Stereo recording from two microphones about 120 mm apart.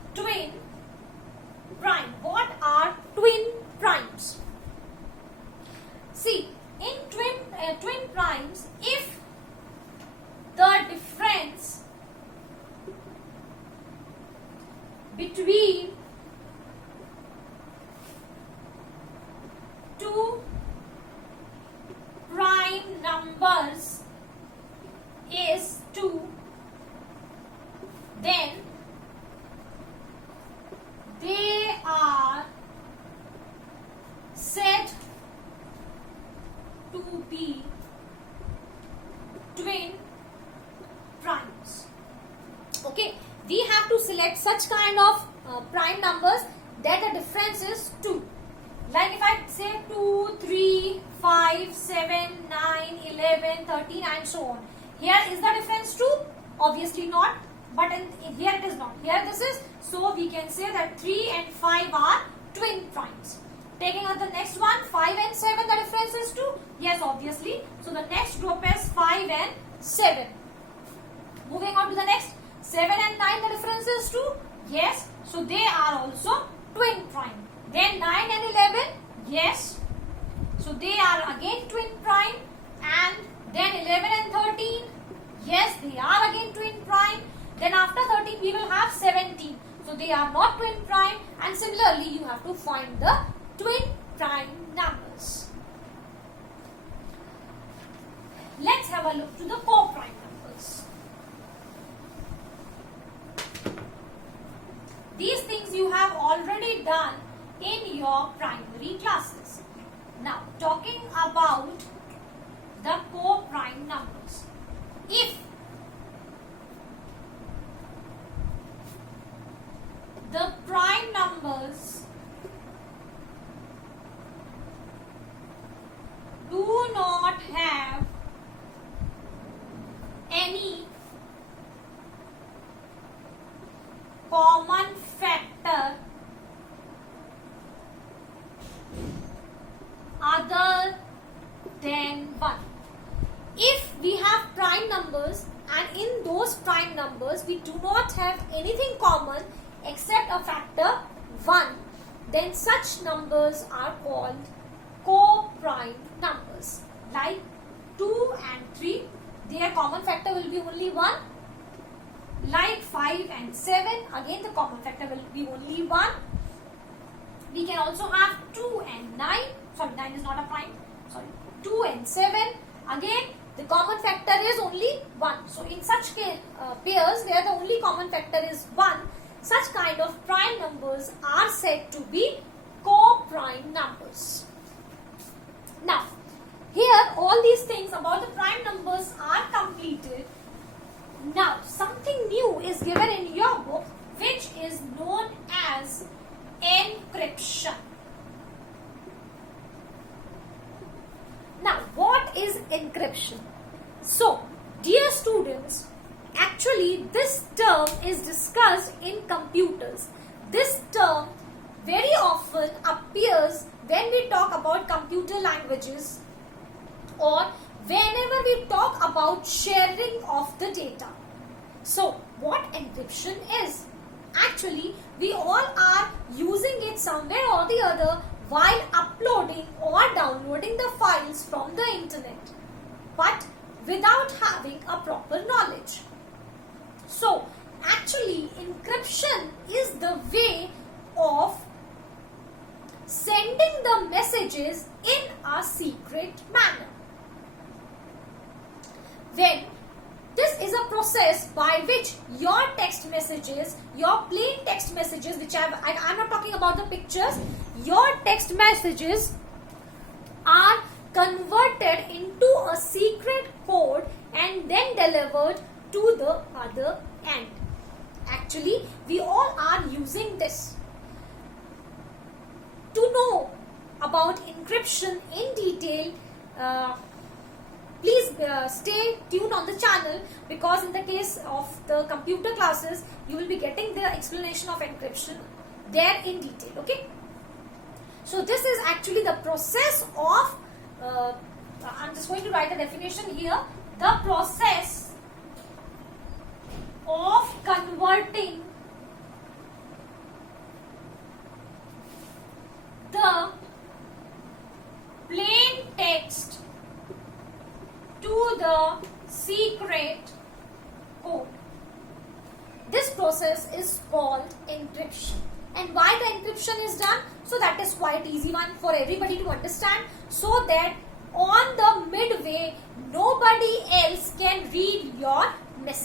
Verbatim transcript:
Twin prime. What are twin primes? See, in twin uh, twin primes, if the difference between two prime numbers is two, then they are said to be twin primes. Okay, we have to select such kind of uh, prime numbers that the difference is two. Like if I say two, three, five, seven, nine, eleven, thirteen and so on. Here is the difference two? Obviously not. But in, in here it is not. Here this is. So we can say that three and five are twin primes. Taking on the next one, five and seven, the difference is two. Yes, obviously. So the next group is five and seven. Moving on to the next. seven and nine, the difference is two. Yes. So they are also twin prime. Then nine and eleven. Yes. So they are again twin prime. And then eleven and thirteen. Yes, they are again twin prime. Then after thirteen we will have seventeen. So they are not twin prime. And similarly you have to find the twin prime numbers. Let's have a look to the co-prime numbers. These things you have already done in your primary classes. Now talking about the co-prime numbers. If the prime numbers do not have any common factor other than one. If we have prime numbers and in those prime numbers we do not have anything common except a factor one, then such numbers are called co-prime numbers. Like two and three, their common factor will be only one. Like five and seven, again the common factor will be only one. We can also have two and nine. Sorry, nine is not a prime. Sorry, two and seven. Again, the common factor is only one. So in such case, uh, pairs where the only common factor is one, such kind of prime numbers are said to be co-prime numbers. Now, here all these things about the prime numbers are completed. Now, something new is given in your book, which is known as encryption. Now, what is encryption? So, dear students, actually this term is discussed in computers. This term very often appears when we talk about computer languages or whenever we talk about sharing of the data. So, what encryption is? Actually, we all are using it somewhere or the other while uploading or downloading the files from the internet, but without having a proper knowledge. So, actually, encryption is the way of sending the messages in a secret manner. When this is a process by which your text messages, your plain text messages, which I am not talking about the pictures, your text messages are converted into a secret code and then delivered to the other end. Actually, we all are using this. To know about encryption in detail, uh, please uh, stay tuned on the channel, because in the case of the computer classes, you will be getting the explanation of encryption there in detail. Okay. So this is actually the process of, uh, I'm just going to write the definition here, the process of converting the plain text to the secret code. This process is called encryption. And why the encryption is done? So that is quite easy one for everybody to understand, so that on the midway nobody else can read your message.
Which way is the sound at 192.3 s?
10° left (ahead or behind).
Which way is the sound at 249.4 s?
30° left (ahead or behind).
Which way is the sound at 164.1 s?
25° left (ahead or behind).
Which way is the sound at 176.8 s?
30° left (ahead or behind).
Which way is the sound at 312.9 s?
30° left (ahead or behind).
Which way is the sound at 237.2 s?
25° left (ahead or behind).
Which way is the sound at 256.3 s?
30° left (ahead or behind).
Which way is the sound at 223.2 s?
30° left (ahead or behind).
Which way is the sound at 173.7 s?
25° left (ahead or behind).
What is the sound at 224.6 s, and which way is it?
A woman's voice, 30° left (ahead or behind).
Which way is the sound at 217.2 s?
30° left (ahead or behind).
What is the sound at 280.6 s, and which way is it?
A woman's voice, 25° left (ahead or behind).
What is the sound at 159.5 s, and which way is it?
A woman's voice, 30° left (ahead or behind).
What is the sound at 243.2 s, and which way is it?
A woman's voice, 30° left (ahead or behind).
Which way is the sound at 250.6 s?
30° left (ahead or behind).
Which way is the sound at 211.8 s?
30° left (ahead or behind).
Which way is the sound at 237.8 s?
30° left (ahead or behind).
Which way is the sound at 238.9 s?
30° left (ahead or behind).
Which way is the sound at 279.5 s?
25° left (ahead or behind).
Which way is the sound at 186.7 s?
25° left (ahead or behind).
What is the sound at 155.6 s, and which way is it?
A woman's voice, 30° left (ahead or behind).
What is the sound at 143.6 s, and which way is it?
A woman's voice, 40° left (ahead or behind).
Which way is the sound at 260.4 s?
20° left (ahead or behind).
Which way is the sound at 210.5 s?
20° left (ahead or behind).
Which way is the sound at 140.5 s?
5° left (ahead or behind).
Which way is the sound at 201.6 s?
25° left (ahead or behind).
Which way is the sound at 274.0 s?
25° left (ahead or behind).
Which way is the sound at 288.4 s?
25° left (ahead or behind).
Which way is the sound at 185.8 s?
25° left (ahead or behind).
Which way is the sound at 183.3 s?
30° left (ahead or behind).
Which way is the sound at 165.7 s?
25° left (ahead or behind).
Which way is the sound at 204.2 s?
15° left (ahead or behind).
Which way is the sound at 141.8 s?
5° left (ahead or behind).